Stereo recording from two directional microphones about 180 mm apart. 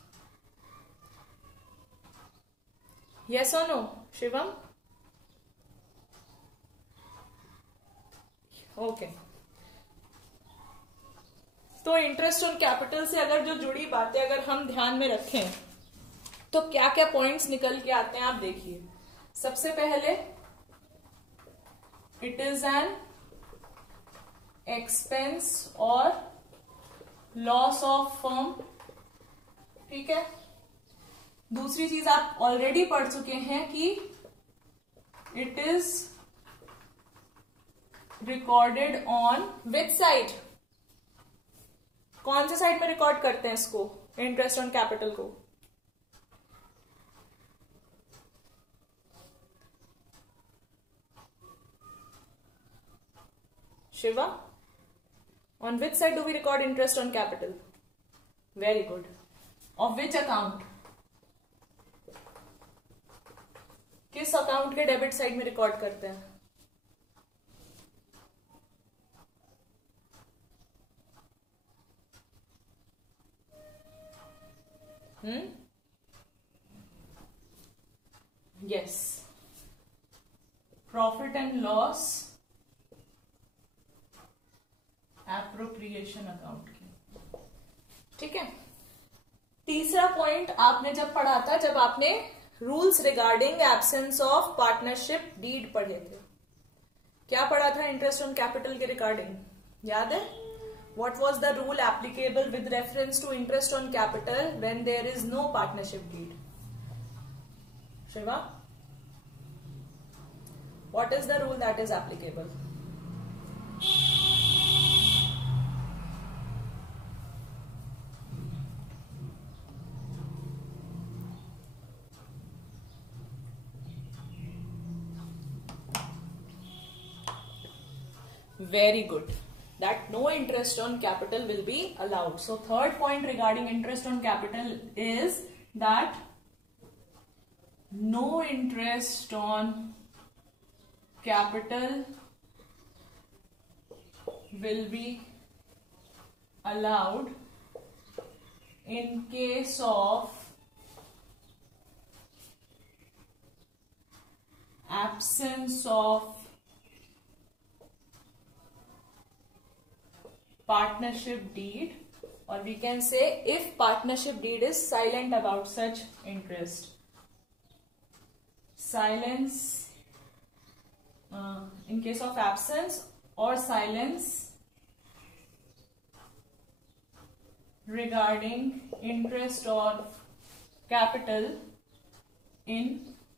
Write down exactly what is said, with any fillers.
Yes or no, Shivam? Okay okay. तो interest on capital से अगर जो जुड़ी बातें अगर हम ध्यान में रखें तो क्या क्या पॉइंट्स निकल के आते हैं आप देखिए। सबसे पहले इट इज एन एक्सपेंस और लॉस ऑफ फर्म, ठीक है। दूसरी चीज आप ऑलरेडी पढ़ चुके हैं कि it is recorded on which side, कौन से साइड पे रिकॉर्ड करते हैं इसको, इंटरेस्ट ऑन कैपिटल को? Shiva, on which side do we record interest on capital? Very good. Of which account, किस अकाउंट के डेबिट साइड में रिकॉर्ड करते हैं? हम्म yes, profit and loss appropriation account की, ठीक है। तीसरा पॉइंट आपने जब पढ़ा था, जब आपने rules regarding absence of partnership deed पढ़े थे, क्या पढ़ा था इंटरेस्ट ऑन कैपिटल के रिगार्डिंग, याद है? What was the rule applicable with reference to interest on capital when there is no partnership deed? Shiva, what is the rule that is applicable? Very good. That no interest on capital will be allowed. So third point regarding interest on capital is that no interest on capital will be allowed in case of absence of partnership deed, or we can say if partnership deed is silent about such interest. Silence uh, in case of absence or silence regarding interest or capital in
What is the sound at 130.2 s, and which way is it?
A woman's voice, 30° left (ahead or behind).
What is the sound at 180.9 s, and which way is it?
A woman's voice, 10° left (ahead or behind).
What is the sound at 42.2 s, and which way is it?
A woman's voice, 15° left (ahead or behind).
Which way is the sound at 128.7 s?
30° left (ahead or behind).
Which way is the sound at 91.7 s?
25° left (ahead or behind).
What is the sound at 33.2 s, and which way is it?
A woman's voice, 10° left (ahead or behind).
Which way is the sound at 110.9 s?
20° left (ahead or behind).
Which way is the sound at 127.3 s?
40° left (ahead or behind).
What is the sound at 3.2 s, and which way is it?
A woman's voice, 10° left (ahead or behind).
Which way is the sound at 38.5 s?
10° left (ahead or behind).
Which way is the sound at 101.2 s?
20° left (ahead or behind).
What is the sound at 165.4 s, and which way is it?
A woman's voice, 5° left (ahead or behind).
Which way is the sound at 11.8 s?
15° left (ahead or behind).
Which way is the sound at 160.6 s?
10° left (ahead or behind).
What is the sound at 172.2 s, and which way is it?
A woman's voice, centre (ahead or behind).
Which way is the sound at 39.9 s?
25° left (ahead or behind).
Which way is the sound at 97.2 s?
20° left (ahead or behind).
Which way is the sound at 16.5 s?
30° left (ahead or behind).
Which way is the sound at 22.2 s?
10° left (ahead or behind).